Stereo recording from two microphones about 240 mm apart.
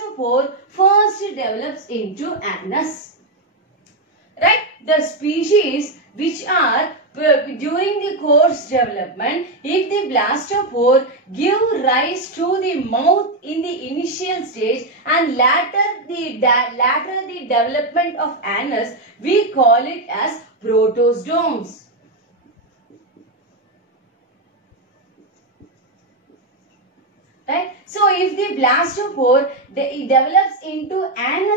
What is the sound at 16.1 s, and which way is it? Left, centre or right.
A woman's voice, left.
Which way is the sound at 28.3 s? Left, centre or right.
Left.